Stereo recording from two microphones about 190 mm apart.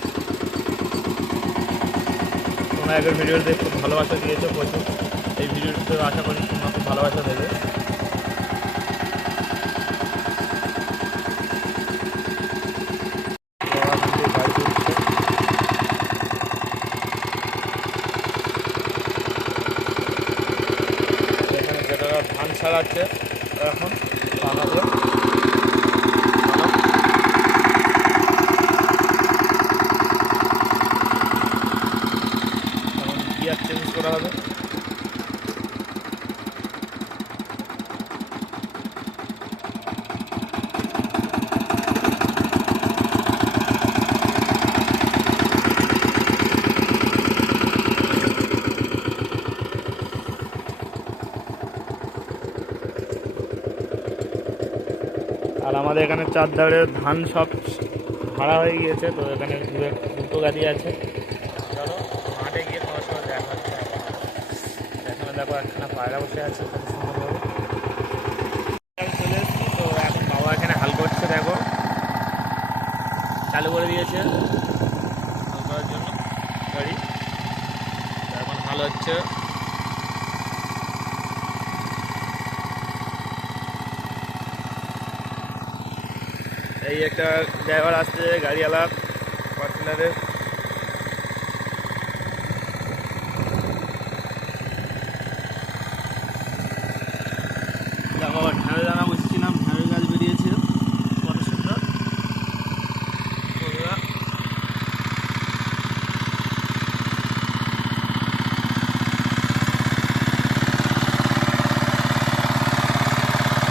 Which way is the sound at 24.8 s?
10° left (ahead or behind).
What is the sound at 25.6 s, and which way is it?
Vehicle, 15° right (ahead or behind).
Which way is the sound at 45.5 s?
20° left (ahead or behind).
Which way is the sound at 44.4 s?
30° left (ahead or behind).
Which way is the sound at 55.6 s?
5° right (ahead or behind).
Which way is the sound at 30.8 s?
20° left (ahead or behind).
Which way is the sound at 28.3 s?
20° left (ahead or behind).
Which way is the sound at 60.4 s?
10° right (ahead or behind).